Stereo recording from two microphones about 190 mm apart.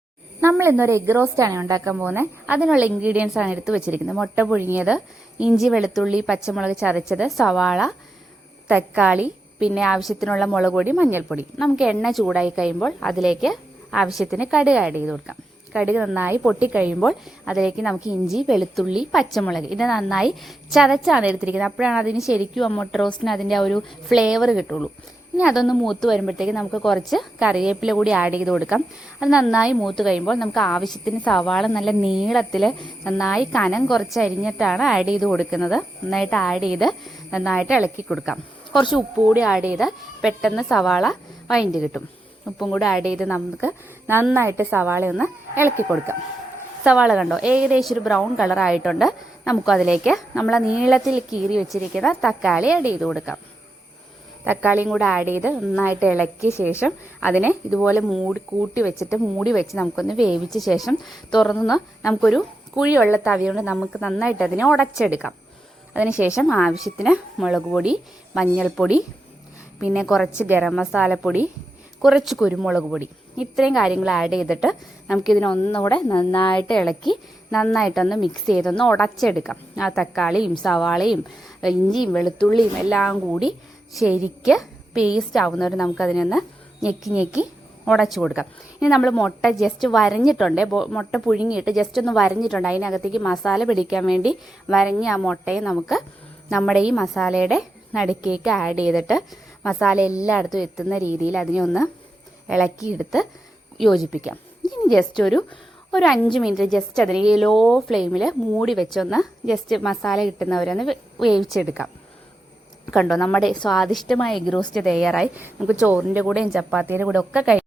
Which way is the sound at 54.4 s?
10° right (ahead or behind).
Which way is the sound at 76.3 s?
10° left (ahead or behind).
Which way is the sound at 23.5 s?
Centre (ahead or behind).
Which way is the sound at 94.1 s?
Centre (ahead or behind).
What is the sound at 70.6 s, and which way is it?
Speech, centre (ahead or behind).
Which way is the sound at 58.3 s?
15° left (ahead or behind).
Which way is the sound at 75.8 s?
20° left (ahead or behind).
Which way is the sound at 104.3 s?
5° left (ahead or behind).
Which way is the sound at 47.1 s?
Centre (ahead or behind).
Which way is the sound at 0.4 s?
15° right (ahead or behind).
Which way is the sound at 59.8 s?
Centre (ahead or behind).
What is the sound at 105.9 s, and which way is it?
A woman's voice, centre (ahead or behind).